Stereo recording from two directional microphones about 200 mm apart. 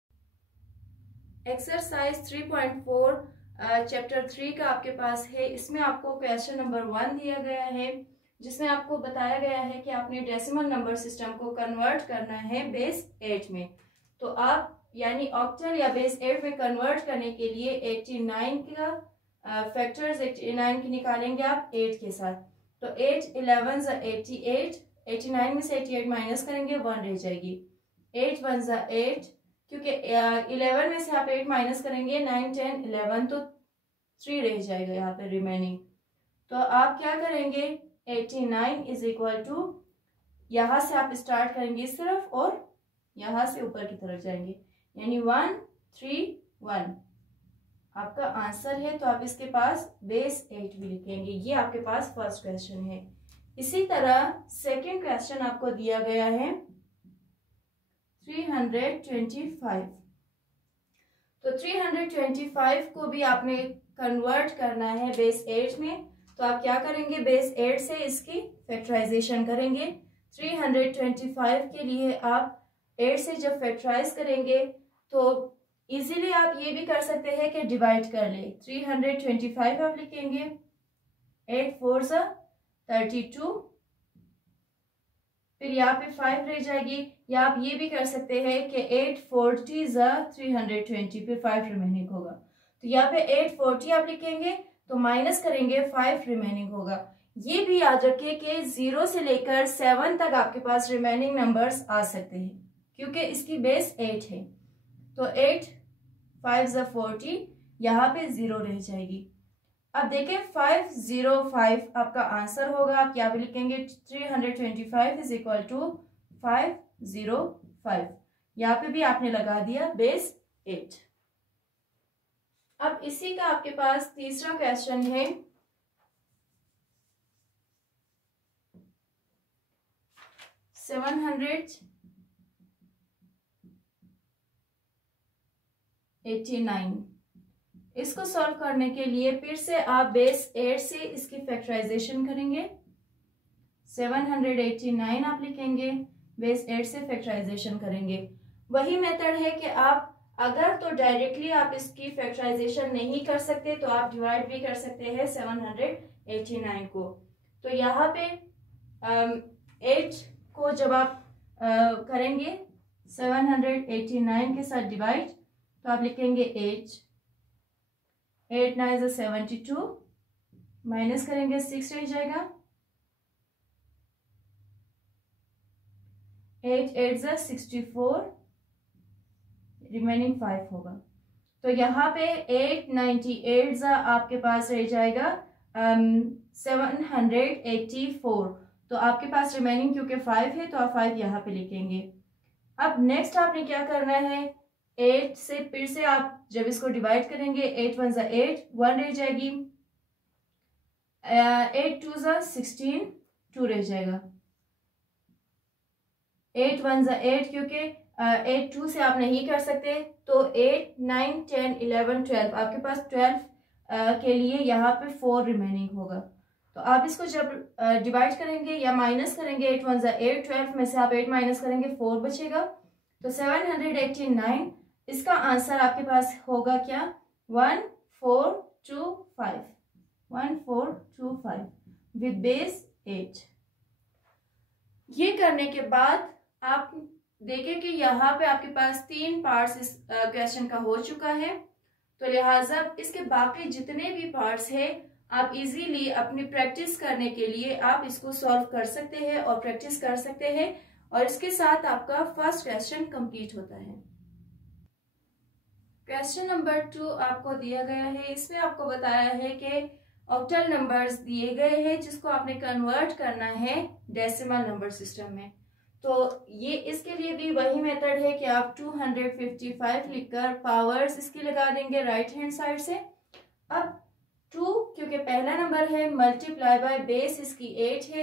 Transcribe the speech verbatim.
Exercise three point four chapter three का आपके पास है। इसमें आपको क्वेश्चन नंबर वन दिया गया है, जिसमें आपको बताया गया है कि आपने डेसिमल नंबर सिस्टम को कन्वर्ट करना है बेस एट में। तो आप यानी ऑक्टल या बेस एट में कन्वर्ट करने के लिए एटी नाइन का फैक्टर्स एटी नाइन की निकालेंगे आप एट के साथ। तो एट इलेवन ज़ा एटी एट, एटी नाइन में से एटी एट माइनस करेंगे वन रह जाएगी। एट वन ज़ा एट, क्योंकि इलेवन में से आप एट माइनस करेंगे नाइन टेन इलेवन, तो थ्री रह जाएगा यहाँ पे रिमेनिंग। तो आप क्या करेंगे, eighty nine is equal to, यहाँ से आप स्टार्ट करेंगे सिर्फ और यहाँ से ऊपर की तरफ जाएंगे, यानी वन थ्री वन आपका आंसर है। तो आप इसके पास बेस एट भी लिखेंगे। ये आपके पास फर्स्ट क्वेश्चन है। इसी तरह सेकंड क्वेश्चन आपको दिया गया है थ्री हंड्रेड ट्वेंटी फाइव। तो थ्री हंड्रेड ट्वेंटी फाइव को भी आपने कन्वर्ट करना है बेस एट में। तो आप क्या करेंगे, बेस एट से इसकी फैक्टराइजेशन करेंगे। थ्री हंड्रेड ट्वेंटी फाइव के लिए आप एट से जब फैक्टराइज करेंगे तो इजीली आप ये भी कर सकते हैं कि डिवाइड कर ले। थ्री हंड्रेड ट्वेंटी फाइव आप लिखेंगे, एट फोर ज़ा थर्टी टू, फिर यहाँ पे फाइव रह जाएगी। या आप ये भी कर सकते हैं कि एट फोर्टी ज़ा थ्री हंड्रेड ट्वेंटी, फिर फाइव रिमेनिंग होगा। तो यहाँ पे एट फोर्टी आप लिखेंगे तो माइनस करेंगे फाइव रिमेनिंग होगा। ये भी याद रखिए कि जीरो से लेकर सेवन तक आपके पास रिमेनिंग नंबर्स आ सकते हैं, क्योंकि इसकी बेस एट है। तो एट फाइव ज़ा फोर्टी, यहाँ पे जीरो रह जाएगी। अब देखें फाइव जीरो फाइव आपका आंसर होगा। आप यहाँ पे लिखेंगे three hundred twenty five is equal to five zero five. यहाँ पे भी आपने लगा दिया बेस एट। अब इसी का आपके पास तीसरा क्वेश्चन है सेवन हंड्रेड एटी नाइन। इसको सॉल्व करने के लिए फिर से आप बेस एट से इसकी फैक्टराइजेशन करेंगे। सेवन हंड्रेड एटी नाइन आप लिखेंगे, बेस एट से फैक्टराइजेशन करेंगे। वही मेथड है कि आप अगर तो डायरेक्टली आप इसकी फैक्टराइजेशन नहीं कर सकते तो आप डिवाइड भी कर सकते हैं सेवन हंड्रेड एटी नाइन को। तो यहाँ पे एट को जब आप आ, करेंगे सेवन हंड्रेड एटी नाइन के साथ डिवाइड, तो आप लिखेंगे eight, eight nine seventy two, minus करेंगे सिक्स रह जाएगा। एट एट ज़ा सिक्सटी फोर, रिमेनिंग फाइव होगा। तो यहाँ पे एट नाइन्टी एट ज़ा आपके पास रह जाएगा सेवन हंड्रेड एटी फोर। तो आपके पास रिमेनिंग क्योंकि फाइव है तो आप फाइव यहाँ पे लिखेंगे। अब नेक्स्ट आपने क्या करना है, एट से फिर से आप जब इसको डिवाइड करेंगे, एट वन ज़ा एट, वन रह जाएगी। एट टू ज़ा सिक्सटीन, टू रह जाएगा। एट वन ज़ा एट, क्योंकि एट टू से आप नहीं कर सकते, तो eight nine ten eleven twelve, आपके पास ट्वेल्व uh, के लिए यहाँ पे फोर रिमेनिंग होगा। तो आप इसको जब डिवाइड uh, करेंगे या माइनस करेंगे, एट वन ज़ा एट, ट्वेल्व में से आप एट माइनस करेंगे, फोर बचेगा। तो सेवन हंड्रेड एटी नाइन इसका आंसर आपके पास होगा क्या, one four to five, one four to five with base eight. ये करने के बाद आप देखें कि यहाँ पे आपके पास तीन पार्ट्स इस क्वेश्चन का हो चुका है। तो लिहाजा इसके बाकी जितने भी पार्ट्स हैं आप इजीली अपनी प्रैक्टिस करने के लिए आप इसको सॉल्व कर सकते हैं और प्रैक्टिस कर सकते हैं, और इसके साथ आपका फर्स्ट क्वेश्चन कंप्लीट होता है। क्वेश्चन नंबर टू आपको दिया गया है। इसमें आपको बताया है कि ऑक्टल नंबर्स दिए गए हैं जिसको आपने कन्वर्ट करना है डेसिमल नंबर सिस्टम में। तो ये इसके लिए भी वही मेथड है कि आप टू हंड्रेड फिफ्टी फाइव लिखकर पावर्स इसकी लगा देंगे राइट हैंड साइड से। अब टू क्योंकि पहला नंबर है, मल्टीप्लाई बाय बेस इसकी एट है,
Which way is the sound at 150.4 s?
35° left (ahead or behind).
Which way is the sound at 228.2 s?
Centre (ahead or behind).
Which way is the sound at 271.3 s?
15° left (ahead or behind).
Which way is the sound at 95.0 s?
10° left (ahead or behind).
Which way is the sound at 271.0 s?
Centre (ahead or behind).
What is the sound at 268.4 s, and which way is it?
A woman's voice, 15° left (ahead or behind).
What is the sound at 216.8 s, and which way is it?
A woman's voice, centre (ahead or behind).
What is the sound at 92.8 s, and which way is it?
A woman's voice, 10° left (ahead or behind).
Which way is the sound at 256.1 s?
55° left (ahead or behind).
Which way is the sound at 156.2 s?
40° left (ahead or behind).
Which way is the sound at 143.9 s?
5° right (ahead or behind).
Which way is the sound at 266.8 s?
35° left (ahead or behind).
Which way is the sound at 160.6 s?
10° left (ahead or behind).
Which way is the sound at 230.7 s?
Centre (ahead or behind).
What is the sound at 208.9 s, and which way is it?
A woman's voice, 5° left (ahead or behind).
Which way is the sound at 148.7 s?
15° left (ahead or behind).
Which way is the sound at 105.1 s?
15° left (ahead or behind).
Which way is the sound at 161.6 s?
Centre (ahead or behind).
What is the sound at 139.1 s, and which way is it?
A woman's voice, centre (ahead or behind).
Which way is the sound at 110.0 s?
10° left (ahead or behind).